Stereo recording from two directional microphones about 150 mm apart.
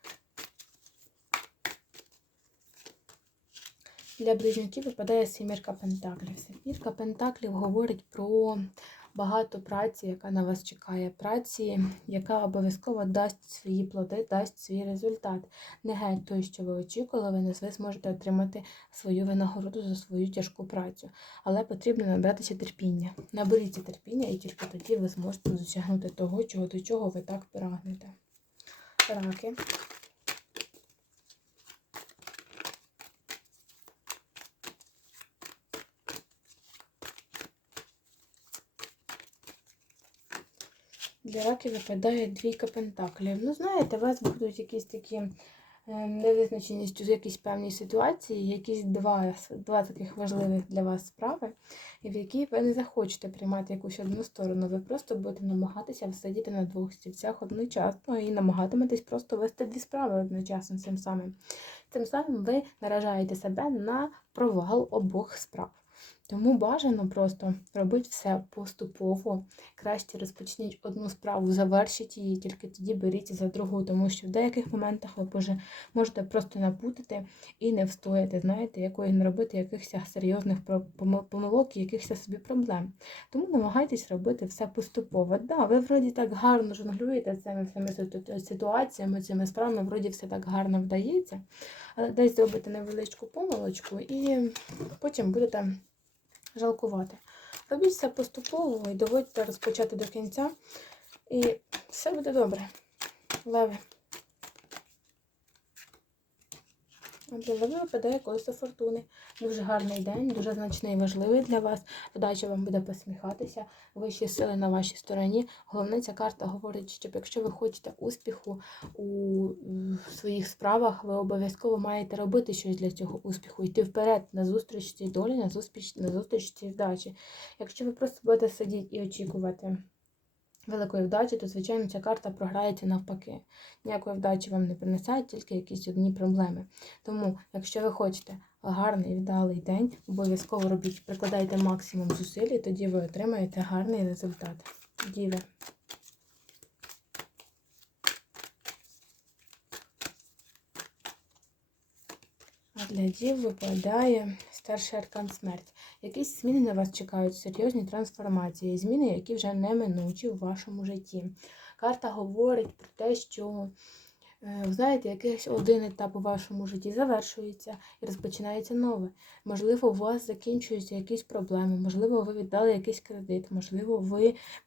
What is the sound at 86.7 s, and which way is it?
Speech, 15° left (ahead or behind).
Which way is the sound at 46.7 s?
30° left (ahead or behind).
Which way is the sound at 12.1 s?
50° left (ahead or behind).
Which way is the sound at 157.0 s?
35° left (ahead or behind).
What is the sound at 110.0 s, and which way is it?
Speech, 10° left (ahead or behind).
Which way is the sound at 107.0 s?
15° left (ahead or behind).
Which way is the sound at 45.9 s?
10° left (ahead or behind).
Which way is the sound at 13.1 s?
30° left (ahead or behind).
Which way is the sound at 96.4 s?
25° left (ahead or behind).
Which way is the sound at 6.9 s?
35° left (ahead or behind).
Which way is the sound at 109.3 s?
10° left (ahead or behind).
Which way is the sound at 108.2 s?
25° left (ahead or behind).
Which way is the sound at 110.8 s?
40° left (ahead or behind).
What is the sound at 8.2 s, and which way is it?
Speech, 30° left (ahead or behind).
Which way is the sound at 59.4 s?
15° left (ahead or behind).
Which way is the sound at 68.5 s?
10° left (ahead or behind).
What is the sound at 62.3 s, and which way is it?
A woman's voice, 15° left (ahead or behind).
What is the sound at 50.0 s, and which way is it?
A woman's voice, 25° left (ahead or behind).